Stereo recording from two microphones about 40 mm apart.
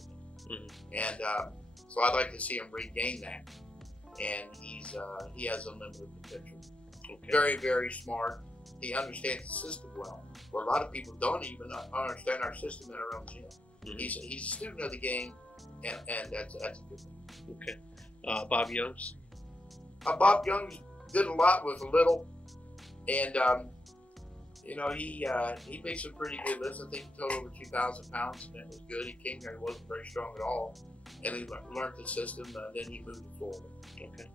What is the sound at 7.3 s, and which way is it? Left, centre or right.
Speech, left.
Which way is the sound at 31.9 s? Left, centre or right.
Left.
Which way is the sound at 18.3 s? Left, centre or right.
Left.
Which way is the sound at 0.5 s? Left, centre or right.
Left.